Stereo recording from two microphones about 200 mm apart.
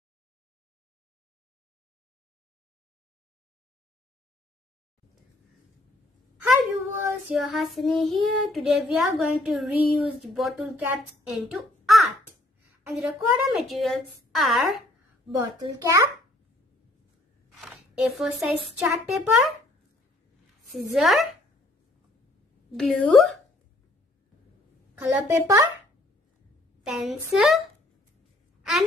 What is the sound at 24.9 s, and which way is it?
A woman's voice, 10° right (ahead or behind).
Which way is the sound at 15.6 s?
15° right (ahead or behind).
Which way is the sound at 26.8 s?
Centre (ahead or behind).